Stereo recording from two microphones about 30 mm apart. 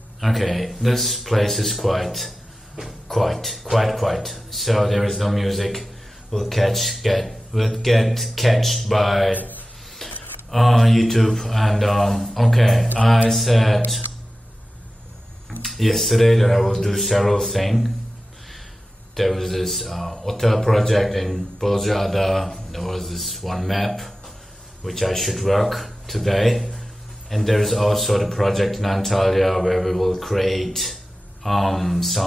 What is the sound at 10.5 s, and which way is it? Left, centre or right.
Speech, centre.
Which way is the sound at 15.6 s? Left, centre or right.
Centre.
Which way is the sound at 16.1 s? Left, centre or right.
Centre.